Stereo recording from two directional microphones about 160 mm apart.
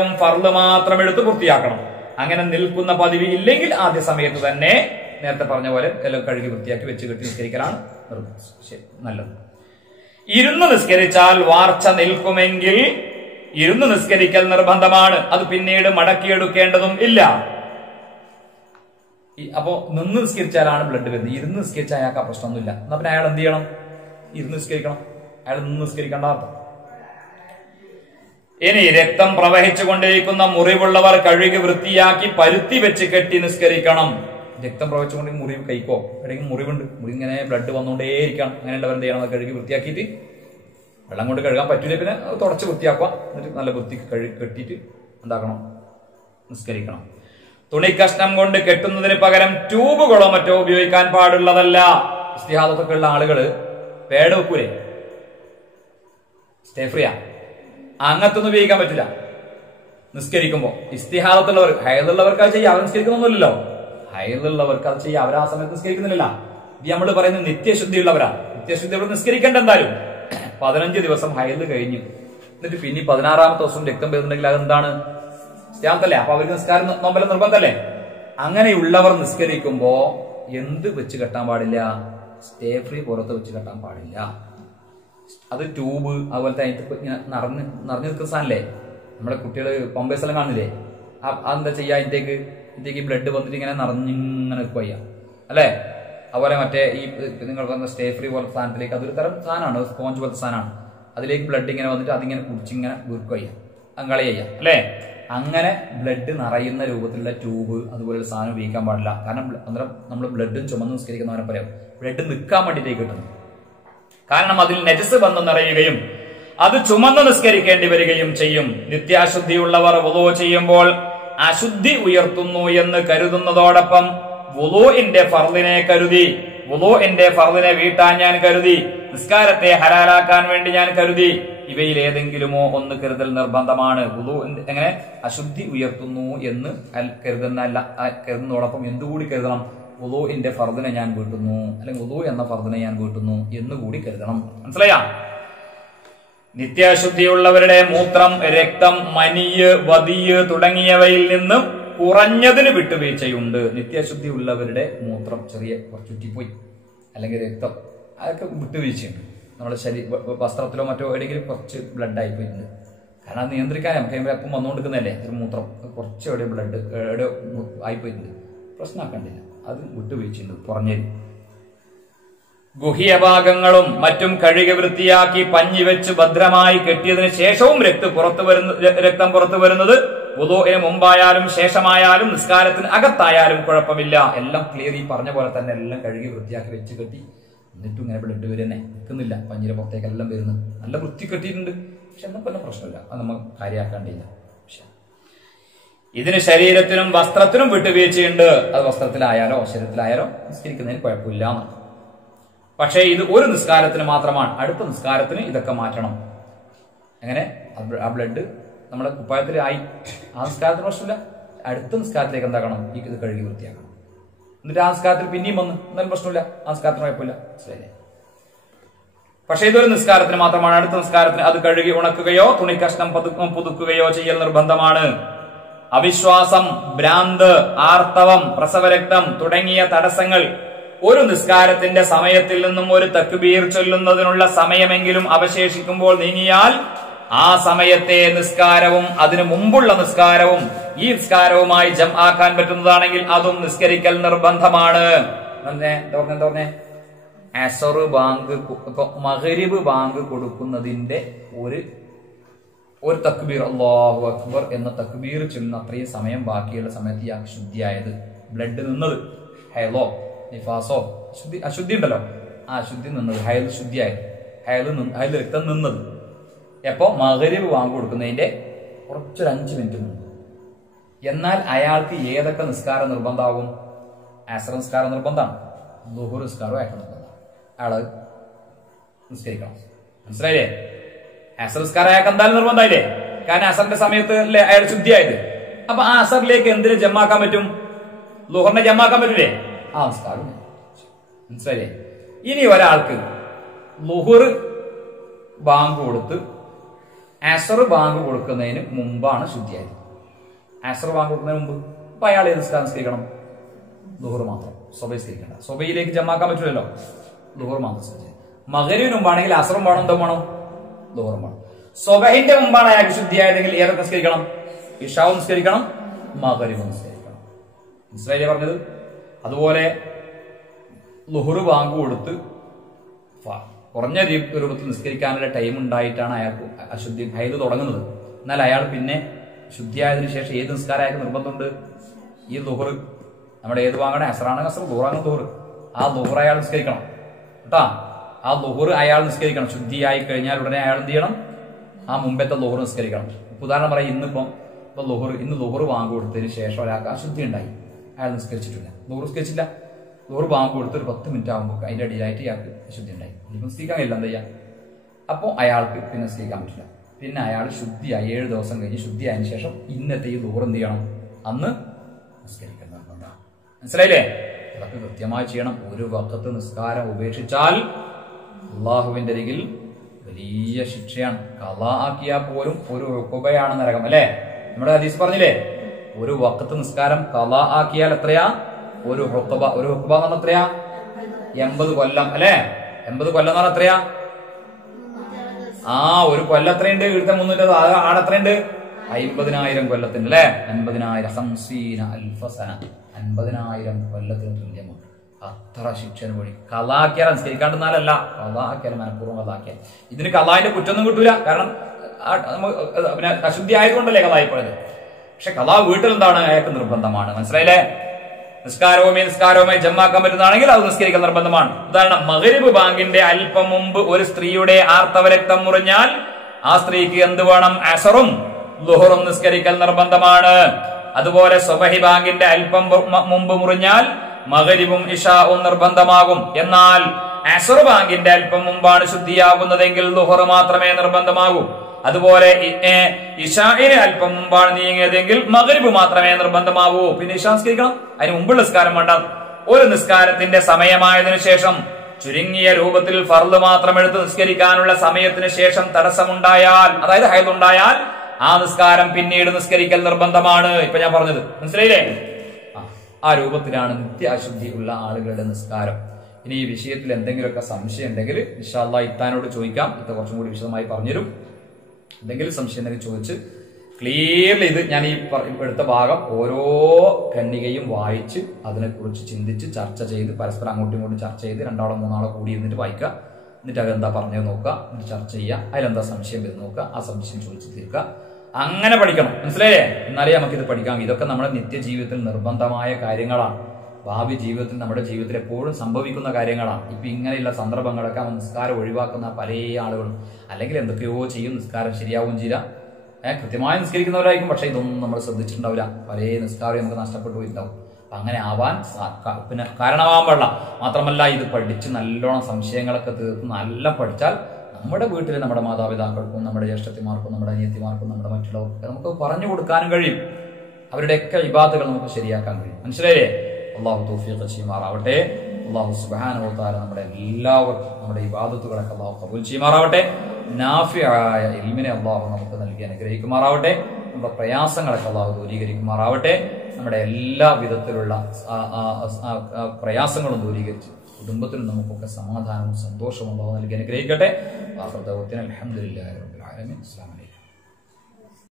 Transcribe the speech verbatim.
ഫർള് മാത്രം എടുത്ത് പൂർത്തിയാക്കണം. അങ്ങനെ നിൽക്കുന്ന പതിവ് ഇല്ലെങ്കിൽ ആദ്യ സമയത്ത് തന്നെ നേരത്തെ പറഞ്ഞ പോലെ എല്ലാം കഴുകി വൃത്തിയാക്കി വെച്ച് കെട്ടി നിസ്കരിക്കലാണ് നല്ലത്. ഇരുന്ന് നിസ്കരിച്ചാൽ വാർച്ച നിൽക്കുമെങ്കിൽ ഇരുന്ന് നിസ്കരിക്കൽ നിർബന്ധമാണ്. അത് പിന്നീട് മടക്കിയെടുക്കേണ്ടതും ഇല്ല. അപ്പോ നിന്ന് നിസ്കരിച്ചാലാണ് ബ്ലഡ് വരുന്നത്. ഇരുന്ന് നിസ്കരിച്ചാൽ അയാൾക്ക് ആ പ്രശ്നമൊന്നുമില്ല. എന്നാ പിന്നെ അയാൾ എന്ത് ചെയ്യണം? ഇരുന്ന് നിസ്കരിക്കണം. അയാൾ നിന്ന് നിസ്കരിക്കേണ്ട അർത്ഥം. ഇനി രക്തം പ്രവഹിച്ചു കൊണ്ടിരിക്കുന്ന മുറിവുള്ളവർ കഴുകി വൃത്തിയാക്കി പരുത്തി വെച്ച് കെട്ടി നിസ്കരിക്കണം. രക്തം പ്രവഹിച്ചുകൊണ്ട് മുറിവ് കൈക്കോ എവിടെയെങ്കിലും മുറിവുണ്ട്, മുറി ഇങ്ങനെ ബ്ലഡ് വന്നുകൊണ്ടേയിരിക്കണം, അങ്ങനെയുള്ളവർ എന്ത് ചെയ്യണം? കഴുകി വൃത്തിയാക്കിയിട്ട്, വെള്ളം കൊണ്ട് കഴുകാൻ പറ്റില്ല പിന്നെ തുടച്ച് വൃത്തിയാക്കുക, എന്നിട്ട് നല്ല വൃത്തി കഴുകി കെട്ടിയിട്ട് എന്താക്കണം? നിസ്കരിക്കണം. തുണിക്കഷ്ണം കൊണ്ട് കെട്ടുന്നതിന് പകരം ട്യൂബുകളോ മറ്റോ ഉപയോഗിക്കാൻ പാടുള്ളതല്ല. ഇസ്തിഹാദത്തൊക്കെ ഉള്ള ആളുകള് പേട് വെക്കൂലേ, സ്റ്റേഫ്രിയ, അങ്ങനത്തൊന്നും ഉപയോഗിക്കാൻ പറ്റില്ല നിസ്കരിക്കുമ്പോ. ഇസ്തിഹാദത്തുള്ളവർ, ഹൈദുള്ളവർക്ക് അത് ചെയ്യാം, അവർ നിസ്കരിക്കുന്നൊന്നുമില്ലല്ലോ. ഹൈദുള്ളവർക്ക് അത് ചെയ്യാം, അവർ ആ സമയത്ത് നിസ്കരിക്കുന്നില്ല. ഇത് നമ്മൾ പറയുന്നത് നിത്യശുദ്ധിയുള്ളവരാണ്. നിത്യശുദ്ധിയുള്ളവർ നിസ്കരിക്കേണ്ട എന്തായാലും. പതിനഞ്ച് ദിവസം ഹൈദ് കഴിഞ്ഞു, എന്നിട്ട് പിന്നെ പതിനാറാമത്തെ ദിവസം രക്തം വരുന്നുണ്ടെങ്കിൽ അതെന്താണ്? ഇസ്തിഹാദത്തല്ലേ? അപ്പൊ അവർക്ക് നിസ്കാരം നോമ്പല നിർബന്ധമല്ലേ? അങ്ങനെയുള്ളവർ നിസ്കരിക്കുമ്പോ എന്ത് വെച്ച് കെട്ടാൻ പാടില്ല? സ്റ്റേ ഫ്രീ പുറത്ത് വെച്ച് കെട്ടാൻ പാടില്ല. അത് ട്യൂബ് അതുപോലത്തെ അതിന്റെ ഇങ്ങനെ നിറഞ്ഞ് നിറഞ്ഞു നിൽക്കുന്ന സാധനല്ലേ, നമ്മുടെ കുട്ടികള് പമ്പേഴ്സെല്ലാം കാണില്ലേ? അതെന്താ ചെയ്യാ? ഇതിലേക്ക് ഇതിലേക്ക് ബ്ലഡ് വന്നിട്ട് ഇങ്ങനെ നിറഞ്ഞിങ്ങനെ നിൽക്കുക അല്ലേ? അതുപോലെ മറ്റേ ഈ നിങ്ങൾ പറഞ്ഞ സ്റ്റേ ഫ്രീ പോലത്തെ സാധനത്തിലേക്ക്, അതൊരു തരം സാധനമാണ്, സ്പോഞ്ച് പോലത്തെ സാധനമാണ്. അതിലേക്ക് ബ്ലഡ് ഇങ്ങനെ വന്നിട്ട് അതിങ്ങനെ കുടിച്ചിങ്ങനെ വീർക്കുക ചെയ്യാം, അങ്കളി ചെയ്യാം അല്ലേ? അങ്ങനെ ബ്ലഡ് നിറയുന്ന രൂപത്തിലുള്ള ട്യൂബ് അതുപോലുള്ള സാധനം ഉപയോഗിക്കാൻ പാടില്ല. കാരണം അന്നേരം നമ്മൾ ബ്ലഡും ചുമന്ന് നിസ്കരിക്കുന്നവരെ പറയാം, ബ്ലഡ് നിൽക്കാൻ വേണ്ടിയിട്ടേക്ക് കിട്ടുന്നു. കാരണം അതിൽ നജസ് വന്ന് നിറയുകയും അത് ചുമന്ന് നിസ്കരിക്കേണ്ടി വരികയും ചെയ്യും. നിത്യാശുദ്ധിയുള്ളവർ വുളൂ ചെയ്യുമ്പോൾ അശുദ്ധി ഉയർത്തുന്നു എന്ന് കരുതുന്നതോടൊപ്പം വുളൂഇന്റെ ഫർളിനെ കരുതി, വുളൂഇന്റെ ഫർളിനെ വീട്ടാൻ ഞാൻ കരുതി, നിസ്കാരത്തെ ഹലാലാക്കാൻ വേണ്ടി ഞാൻ കരുതി, ഇവയിൽ ഏതെങ്കിലുമോ ഒന്ന് കരുതൽ നിർബന്ധമാണ്. വുളൂ എങ്ങനെ അശുദ്ധി ഉയർത്തുന്നു എന്ന് കരുതുന്ന കരുതുന്നതോടൊപ്പം എന്തുകൂടി കരുതണം? വുളൂഇന്റെ ഫർദിനെ ഞാൻ വീട്ടുന്നു, അല്ലെങ്കിൽ വുളൂ എന്ന ഫർദിനെ ഞാൻ വീട്ടുന്നു എന്ന് കൂടി കരുതണം. മനസ്സിലായാ? നിത്യാശുദ്ധിയുള്ളവരുടെ മൂത്രം, രക്തം, മനിയ്, വദിയ് തുടങ്ങിയവയിൽ നിന്ന് കുറഞ്ഞതിന് വിട്ടുവീഴ്ചയുണ്ട്. നിത്യാശുദ്ധി ഉള്ളവരുടെ മൂത്രം ചെറിയ ചുറ്റിപ്പോയി, അല്ലെങ്കിൽ രക്തം, അതൊക്കെ വിട്ടുവീഴ്ചയുണ്ട്. നമ്മുടെ ശരീര വസ്ത്രത്തിലോ മറ്റോ എവിടെയെങ്കിലും കുറച്ച് ബ്ലഡ് ആയിപ്പോയിട്ടുണ്ട്. കാരണം അത് നിയന്ത്രിക്കാൻ നമുക്ക് എപ്പം വന്നുകൊണ്ടിരിക്കുന്നതല്ലേ, ഒരു മൂത്രം കുറച്ച് എവിടെ ബ്ലഡ് എവിടെ ആയിപ്പോയിട്ടുണ്ട്, പ്രശ്നമാക്കണ്ടില്ല, അത് വിട്ടുവീഴ്ചയുണ്ട്, കുറഞ്ഞത്. ഗുഹ്യഭാഗങ്ങളും മറ്റും കഴുകി വൃത്തിയാക്കി പഞ്ഞി വെച്ച് ഭദ്രമായി കെട്ടിയതിനു ശേഷവും രക്തം പുറത്തു വരുന്ന രക്തം പുറത്തു വരുന്നത് വുളൂഇന് മുമ്പായാലും ശേഷമായാലും നിസ്കാരത്തിന് അകത്തായാലും കുഴപ്പമില്ല. എല്ലാം ക്ലിയർ, ഈ പറഞ്ഞ പോലെ തന്നെ എല്ലാം കഴുകി വൃത്തിയാക്കി വെച്ച് കെട്ടി, എന്നിട്ടും ഇങ്ങനെ ബ്ലഡ് വരുന്നേ നിൽക്കുന്നില്ല, പഞ്ഞിയുടെ പുറത്തേക്ക് എല്ലാം വരുന്നു, നല്ല വൃത്തി കെട്ടിയിട്ടുണ്ട്, പക്ഷെ എന്നാൽ പിന്നെ പ്രശ്നമില്ല, അത് നമ്മൾ കാര്യമാക്കേണ്ടിയില്ല. പക്ഷെ ഇതിന് ശരീരത്തിനും വസ്ത്രത്തിനും വിട്ടുവീഴ്ചയുണ്ട്. അത് വസ്ത്രത്തിലായാലോ ശരീരത്തിലായാലോ നിസ്കരിക്കുന്നതിന് കുഴപ്പമില്ല. പക്ഷേ ഇത് ഒരു നിസ്കാരത്തിന് മാത്രമാണ്. അടുത്ത നിസ്കാരത്തിന് ഇതൊക്കെ മാറ്റണം. എങ്ങനെ? ആ ബ്ലഡ് നമ്മുടെ കുപ്പായത്തിൽ ആയി, ആ നിസ്കാരത്തിന് പ്രശ്നമില്ല. അടുത്ത നിസ്കാരത്തിലേക്ക് എന്താക്കണം? ഈ ഇത് കഴുകി വൃത്തിയാക്കണം. എന്നിട്ട് ആ നിസ്കാരത്തിൽ പിന്നെയും വന്ന് എന്നാലും പ്രശ്നമില്ല, ആ നിസ്കാരത്തിന് കുഴപ്പമില്ല. ശരി. പക്ഷെ ഇതൊരു നിസ്കാരത്തിന് മാത്രമാണ്. അടുത്ത നിസ്കാരത്തിന് അത് കഴുകി ഉണക്കുകയോ തുണിക്കഷ്ണം പുതുക്കുകയോ ചെയ്യൽ നിർബന്ധമാണ്. അവിശ്വാസം, ഭ്രാന്ത്, ആർത്തവം, പ്രസവരക്തം തുടങ്ങിയ തടസ്സങ്ങൾ ഒരു നിസ്കാരത്തിന്റെ സമയത്തിൽ നിന്നും ഒരു തക്ബീർ ചൊല്ലുന്നതിനുള്ള സമയമെങ്കിലും അവശേഷിക്കുമ്പോൾ നീങ്ങിയാൽ ആ സമയത്തെ നിസ്കാരവും അതിനു മുമ്പുള്ള നിസ്കാരവും ഈ നിസ്കാരവുമായി ജം ആക്കാൻ പറ്റുന്നതാണെങ്കിൽ അതും നിസ്കരിക്കൽ നിർബന്ധമാണ്. പറഞ്ഞേ അസർ ബാങ്ക് മഗ്രിബ് ബാങ്ക് കൊടുക്കുന്നതിന്റെ ഒരു ഒരു തക്ബീർ അല്ലാഹു അക്ബർ എന്ന തക്ബീർ ചൊല്ലുന്ന അത്രയും സമയം ബാക്കിയുള്ള സമയത്ത് ഇയാൾക്ക് ശുദ്ധിയായത്, ബ്ലഡ് നിന്നത്, ഹൈലോ നിഫാസോ അശുദ്ധി അശുദ്ധി ഉണ്ടല്ലോ, ആ അശുദ്ധി നിന്നത്, ഹൈൽ ശുദ്ധിയായത്, ഹൈൽ ഹൈൽ രക്തം നിന്നത് എപ്പോ മഗ്രിബ് ബാങ്ക് കൊടുക്കുന്നതിന്റെ കുറച്ചൊരു അഞ്ച് മിനിറ്റ് മുമ്പ്. എന്നാൽ അയാൾക്ക് ഏതൊക്കെ നിസ്കാരം നിർബന്ധമാകും? അസ്ർ നിസ്കാരം നിർബന്ധമാണ്, ളുഹുർ നിസ്കാരം അയാൾക്ക് നിർബന്ധമാണ്. അയാള് നിസ്കരിക്കണം. മനസ്സിലായില്ലേ? അസർ നിസ്കാരം അയാൾക്ക് എന്തായാലും നിർബന്ധമായില്ലേ? കാരണം അസറിന്റെ സമയത്ത് അല്ലേ അയാൾ ശുദ്ധിയായത്. അപ്പൊ ആ അസറിലേക്ക് എന്തിന് ജമാക്കാൻ പറ്റും? ളുഹറിനെ ജമാക്കാൻ പറ്റൂലേ? ആ നിസ്കാരം. മനസ്സിലായില്ലേ? ഇനി ഒരാൾക്ക് ളുഹർ ബാങ്ക് കൊടുത്ത് അസർ ബാങ്ക് കൊടുക്കുന്നതിന് മുമ്പാണ് ശുദ്ധിയായത്. അസർ ബാങ്ക് കൊടുക്കുന്നതിന് മുമ്പ് അപ്പൊ അയാൾ ഏത് നിസ്കാരം നിസ്കരിക്കണം? ളുഹർ മാത്രം. സുബഹി നിസ്കരിക്കണ്ട. സുബഹിയിലേക്ക് ജമാക്കാൻ പറ്റൂലല്ലോ, ളുഹർ മാത്രം. മഗ്‌രിബിന് മുമ്പാണെങ്കിൽ അസറും വേണം, എന്തും വേണം? ളുഹറും വേണം. സുബഹിന്റെ മുമ്പാണ് അയാൾക്ക് ശുദ്ധിയായതെങ്കിൽ ഏതൊക്കെ നിസ്കരിക്കണം? ഇശാവും നിസ്കരിക്കണം, മഗ്‌രിബും നിസ്കരിക്കണം. മനസ്സിലായില്ലേ പറഞ്ഞത്? അതുപോലെ ളുഹർ ബാങ്ക് കൊടുത്ത് കുറഞ്ഞ രൂപത്തിൽ നിസ്കരിക്കാനുള്ള ടൈം ഉണ്ടായിട്ടാണ് അയാൾക്ക് അശുദ്ധി ഹൈദ് തുടങ്ങുന്നത്. എന്നാൽ അയാൾ പിന്നെ ശുദ്ധിയായതിനു ശേഷം ഏത് നിസ്കാരം അയാൾക്ക് നിർബന്ധമുണ്ട്? ഈ ളുഹർ നമ്മുടെ ഏത് വാങ്ങണേ? അസറാണ് അസർ, ളുഹറാണ് ളുഹർ. ആ ളുഹർ അയാൾ നിസ്കരിക്കണം കേട്ടാ. ആ ളുഹർ അയാൾ നിസ്കരിക്കണം. ശുദ്ധിയായി കഴിഞ്ഞാൽ ഉടനെ അയാൾ എന്ത് ചെയ്യണം? ആ മുമ്പത്തെ ളുഹർ നിസ്കരിക്കണം. ഉദാഹരണം പറയാം, ഇന്നിപ്പം ഇപ്പൊ ളുഹർ ഇന്ന് ളുഹർ ബാങ്ക് കൊടുത്തതിന് ശേഷം ഒരാൾക്ക് അശുദ്ധി ഉണ്ടായി, അയാൾ നിസ്കരിച്ചിട്ടില്ല, ളുഹർ നിസ്കരിച്ചില്ല. ളുഹർ ബാങ്ക് കൊടുത്ത് ഒരു പത്ത് മിനിറ്റ് ആകുമ്പോൾ അതിന്റെ അടിയിലായിട്ട് ഇയാൾക്ക് അശുദ്ധി ഉണ്ടായി, ഇനിയിപ്പം നിസ്കരിക്കാൻ കഴിയില്ല, എന്താ ചെയ്യാം? അപ്പോൾ അയാൾക്ക് പിന്നെ നിസ്കരിക്കാൻ പറ്റില്ല. പിന്നെ അയാൾ ശുദ്ധിയായി ഏഴ് ദിവസം കഴിഞ്ഞ് ശുദ്ധിയായതിനു ശേഷം ഇന്നത്തെ ഈ ളുഹർ എന്ത് ചെയ്യണം? അന്ന് നിസ്കരിക്കണം. മനസ്സിലായില്ലേ? അതൊക്കെ കൃത്യമായി ചെയ്യണം. ഒരു വഖത്ത് നിസ്കാരം ഉപേക്ഷിച്ചാൽ അള്ളാഹുവിന്റെ അരികിൽ വലിയ ശിക്ഷയാണ്. ഖളാ ആക്കിയാൽ പോലും ഒരു ഉഖബയാണ് നരകം. അല്ലെ? നമ്മുടെ ഹദീസ് പറഞ്ഞില്ലേ, ഒരു വഖത്ത് നിസ്കാരം ഖളാ ആക്കിയാൽ എത്രയാ? ഒരു ഉഖബ. ഒരു ഉഖബ എന്ന് പറഞ്ഞാൽ എത്രയാ? എൺപത് കൊല്ലം. അല്ലെ? എൺപത് കൊല്ലം എന്ന് പറഞ്ഞാൽ എത്രയാ? ആ ഒരു കൊല്ലം എത്രയുണ്ട്? ഇവിടുത്തെ മുന്നൂറ്റി ആടെ എത്രയുണ്ട്? അമ്പതിനായിരം കൊല്ലത്തിന്. അല്ലെ? അൻപതിനായിരം അൻപതിനായിരം കൊല്ലത്തിന് തുല്യമാണ്. അത്ര ശിക്ഷന് വഴി ഖളാക്കിയാൽ നിസ്കരിക്കാണ്ടെന്നാലല്ല, ഖളാക്കിയാൽ മനഃപൂർവ്വം ഖളാക്കിയാൽ. ഇതിന് ഖളാന്റെ കുറ്റൊന്നും കിട്ടൂല, കാരണം പിന്നെ അശുദ്ധി ആയതുകൊണ്ടല്ലേ ഖളായിപ്പോയത്. പക്ഷെ ഖളാ വീട്ടിൽ എന്താണ്? അയാൾക്ക് നിർബന്ധമാണ്. മനസ്സിലായില്ലേ? നിസ്കാരവുമേ നിസ്കാരവുമായി ജമാക്കാൻ പറ്റുന്നതാണെങ്കിൽ അത് നിസ്കരിക്കൽ നിർബന്ധമാണ്. ഉദാഹരണം, മഗ്‌രിബ് ബാങ്കിന്റെ അല്പം മുമ്പ് ഒരു സ്ത്രീയുടെ ആർത്തവരക്തം മുറിഞ്ഞാൽ ആ സ്ത്രീക്ക് എന്ത് വേണം? അസറും ളുഹറും നിസ്കരിക്കൽ നിർബന്ധമാണ്. അതുപോലെ സുബഹി ബാങ്കിന്റെ അല്പം മുമ്പ് മുറിഞ്ഞാൽ മഗ്‌രിബും ഇശാഉം നിർബന്ധമാകും. എന്നാൽ അസർ ബാങ്കിന്റെ അല്പം മുമ്പാണ് ശുദ്ധിയാകുന്നതെങ്കിൽ ളുഹർ മാത്രമേ നിർബന്ധമാകൂ. അതുപോലെ ഇശാഇന് അല്പം മുമ്പാണ് നീങ്ങിയതെങ്കിൽ മഗ്‌രിബ് മാത്രമേ നിർബന്ധമാവൂ. പിന്നെ ഇശാ നിസ്കരിക്കണം, അതിന് മുമ്പുള്ള നിസ്കാരം വേണ്ട. ഒരു നിസ്കാരത്തിന്റെ സമയമായതിനു ശേഷം ചുരുങ്ങിയ രൂപത്തിൽ ഫർള് മാത്രം എടുത്ത് നിസ്കരിക്കാനുള്ള സമയത്തിന് ശേഷം തടസ്സമുണ്ടായാൽ, അതായത് ഹൈദ് ഉണ്ടായാൽ, ആ നിസ്കാരം പിന്നീട് നിസ്കരിക്കൽ നിർബന്ധമാണ്. ഇപ്പൊ ഞാൻ പറഞ്ഞത് മനസ്സിലായില്ലേ? ആ രൂപത്തിലാണ് നിത്യ അശുദ്ധി ഉള്ള ആളുകളുടെ നിസ്കാരം. ഇനി ഈ വിഷയത്തിൽ എന്തെങ്കിലുമൊക്കെ സംശയം ഉണ്ടെങ്കിൽ ഇൻഷാ അല്ലാഹ് ഇത്താനോട് ചോദിക്കാം. ഇത്ത കുറച്ചും കൂടി വിശദമായി പറഞ്ഞുതരും. എന്തെങ്കിലും സംശയം ഉണ്ടെങ്കിൽ ചോദിച്ച് ക്ലിയർലി ഇത് ഞാൻ ഈ എടുത്ത ഭാഗം ഓരോ ഖണ്ഡികയും വായിച്ച് അതിനെക്കുറിച്ച് ചിന്തിച്ച് ചർച്ച ചെയ്ത് പരസ്പരം അങ്ങോട്ടും ഇങ്ങോട്ടും ചർച്ച ചെയ്ത് രണ്ടാളോ മൂന്നാളോ കൂടി ഇരുന്നിട്ട് വായിക്കുക. എന്നിട്ട് അതെന്താ പറഞ്ഞത് നോക്കുക, എന്നിട്ട് ചർച്ച ചെയ്യുക. അതിലെന്താ സംശയം വരുന്ന നോക്കുക, ആ സംശയം ചോദിച്ച് തീർക്കുക. അങ്ങനെ പഠിക്കണം. മനസ്സിലായേ? എന്നാലേ നമുക്കിത് പഠിക്കാം. ഇതൊക്കെ നമ്മുടെ നിത്യജീവിതത്തിൽ നിർബന്ധമായ കാര്യങ്ങളാണ്. ഭാവി ജീവിതത്തിൽ നമ്മുടെ ജീവിതത്തിൽ എപ്പോഴും സംഭവിക്കുന്ന കാര്യങ്ങളാണ്. ഇപ്പൊ ഇങ്ങനെയുള്ള സന്ദർഭങ്ങളൊക്കെ നിസ്കാരം ഒഴിവാക്കുന്ന പല ആളുകളും അല്ലെങ്കിൽ എന്തൊക്കെയോ ചെയ്യും, നിസ്കാരം ശരിയാവുകയും ചെയ്യില്ല. ഏഹ് കൃത്യമായി നിസ്കരിക്കുന്നവരായിരിക്കും, പക്ഷെ ഇതൊന്നും നമ്മൾ ശ്രദ്ധിച്ചിട്ടുണ്ടാവില്ല. പല നിസ്കാരം നമുക്ക് നഷ്ടപ്പെട്ടു പോയിട്ടുണ്ടാവും. അപ്പൊ അങ്ങനെ ആവാൻ പിന്നെ കാരണമാവാൻ പാടില്ല. മാത്രമല്ല ഇത് പഠിച്ച് നല്ലോണം സംശയങ്ങളൊക്കെ തീർത്ത് നല്ല പഠിച്ചാൽ നമ്മുടെ വീട്ടിൽ നമ്മുടെ മാതാപിതാക്കൾക്കും നമ്മുടെ ജ്യേഷ്ഠത്തിമാർക്കും നമ്മുടെ അനിയത്തിമാർക്കും നമ്മുടെ മറ്റുള്ളവർക്കൊക്കെ നമുക്ക് പറഞ്ഞു കൊടുക്കാനും കഴിയും. അവരുടെയൊക്കെ ഇബാദത്തുകൾ നമുക്ക് ശരിയാക്കാൻ കഴിയും. മനസ്സിലായില്ലേ? അള്ളാഹു തൗഫീഖ് ചെയ്യുമാറാവട്ടെ. അള്ളാഹു സുബ്ഹാനഹു വ തആല നമ്മുടെ എല്ലാവർക്കും നമ്മുടെ ഇബാദത്തുകളൊക്കെ അള്ളാഹു ഖബൂൽ ചെയ്യുമാറാവട്ടെ. നാഫിആയ ഇൽമിനെ അള്ളാഹു നമുക്ക് നൽകി അനുഗ്രഹിക്കുമാറാവട്ടെ. നമ്മുടെ പ്രയാസങ്ങളൊക്കെ അള്ളാഹു ദൂരീകരിക്കുമാറാവട്ടെ. നമ്മുടെ എല്ലാ വിധത്തിലുള്ള പ്രയാസങ്ങളും ദൂരീകരിച്ച് കുടുംബത്തിനും നമുക്കൊക്കെ സമാധാനവും സന്തോഷവും അള്ളാഹു നൽകി അനുഗ്രഹിക്കട്ടെ. ആഖിറു ദഅ്വാനാ അൽഹംദുലില്ലാഹി റബ്ബിൽ ആലമീൻ. അസ്സലാമു അലൈക്കും.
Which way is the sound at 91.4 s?
10° right (ahead or behind).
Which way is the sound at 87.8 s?
Centre (ahead or behind).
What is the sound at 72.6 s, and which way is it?
A man's voice, 10° right (ahead or behind).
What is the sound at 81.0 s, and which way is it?
A man's voice, centre (ahead or behind).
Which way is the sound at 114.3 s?
10° right (ahead or behind).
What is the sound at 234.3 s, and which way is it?
A man's voice, 5° right (ahead or behind).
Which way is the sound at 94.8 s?
10° left (ahead or behind).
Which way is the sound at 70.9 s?
5° right (ahead or behind).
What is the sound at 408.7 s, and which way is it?
A man's voice, 5° right (ahead or behind).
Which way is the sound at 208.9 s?
5° right (ahead or behind).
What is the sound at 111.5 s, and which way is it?
A man's voice, centre (ahead or behind).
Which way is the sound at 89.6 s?
15° right (ahead or behind).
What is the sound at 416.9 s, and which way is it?
A man's voice, centre (ahead or behind).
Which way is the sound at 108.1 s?
10° right (ahead or behind).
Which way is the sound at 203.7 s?
10° right (ahead or behind).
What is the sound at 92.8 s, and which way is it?
A man's voice, centre (ahead or behind).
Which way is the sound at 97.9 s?
10° right (ahead or behind).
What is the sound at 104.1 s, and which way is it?
A man's voice, centre (ahead or behind).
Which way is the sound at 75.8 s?
15° right (ahead or behind).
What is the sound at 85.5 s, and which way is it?
A man's voice, 5° right (ahead or behind).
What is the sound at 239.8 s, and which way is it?
A man's voice, 5° right (ahead or behind).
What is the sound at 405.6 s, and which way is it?
A man's voice, 5° right (ahead or behind).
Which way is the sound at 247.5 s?
10° right (ahead or behind).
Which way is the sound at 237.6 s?
5° right (ahead or behind).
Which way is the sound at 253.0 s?
Centre (ahead or behind).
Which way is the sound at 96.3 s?
Centre (ahead or behind).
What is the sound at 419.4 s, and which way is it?
A man's voice, centre (ahead or behind).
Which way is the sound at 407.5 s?
Centre (ahead or behind).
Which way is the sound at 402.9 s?
10° right (ahead or behind).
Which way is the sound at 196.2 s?
5° right (ahead or behind).